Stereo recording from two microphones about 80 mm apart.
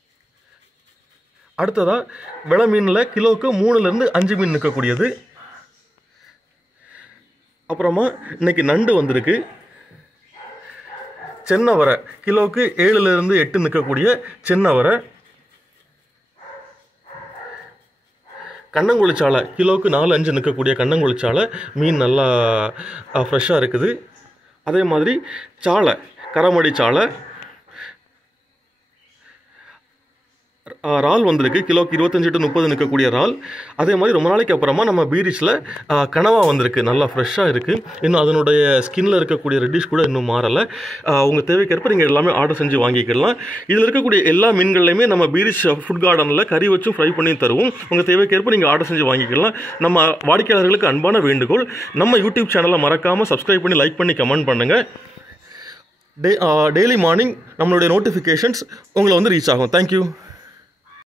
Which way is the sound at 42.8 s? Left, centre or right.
Centre.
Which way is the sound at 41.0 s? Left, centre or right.
Left.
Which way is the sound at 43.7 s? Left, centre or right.
Left.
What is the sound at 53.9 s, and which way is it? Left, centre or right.
A man's voice, centre.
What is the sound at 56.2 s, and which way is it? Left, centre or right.
A man's voice, right.